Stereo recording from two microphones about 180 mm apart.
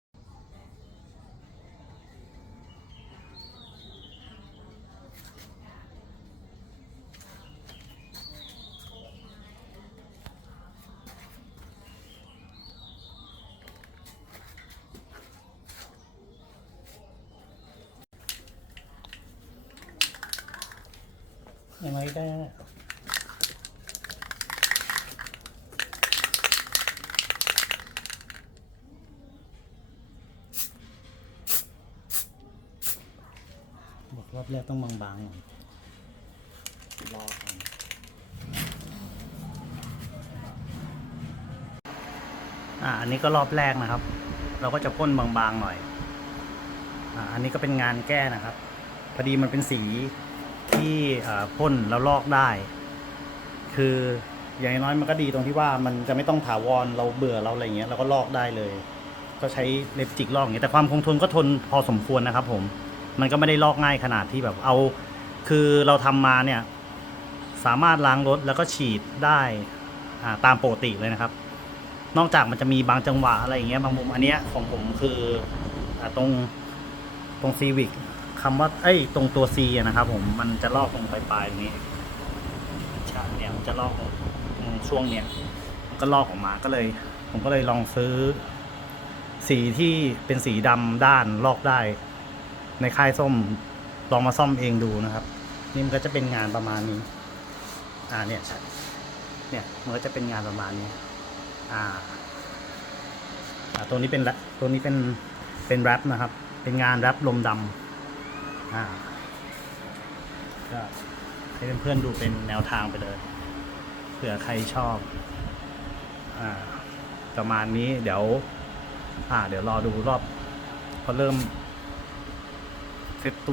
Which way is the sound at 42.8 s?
5° left (ahead or behind).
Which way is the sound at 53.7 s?
10° left (ahead or behind).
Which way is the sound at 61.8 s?
5° left (ahead or behind).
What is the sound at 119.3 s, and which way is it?
Speech, 10° right (ahead or behind).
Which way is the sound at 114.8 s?
Centre (ahead or behind).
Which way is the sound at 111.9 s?
5° left (ahead or behind).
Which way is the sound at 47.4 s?
10° left (ahead or behind).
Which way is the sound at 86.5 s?
15° right (ahead or behind).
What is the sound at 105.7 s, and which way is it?
Speech, 10° left (ahead or behind).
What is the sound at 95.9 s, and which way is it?
Speech, 25° left (ahead or behind).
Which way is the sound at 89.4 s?
10° right (ahead or behind).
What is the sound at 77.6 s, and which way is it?
Speech, 10° left (ahead or behind).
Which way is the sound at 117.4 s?
5° right (ahead or behind).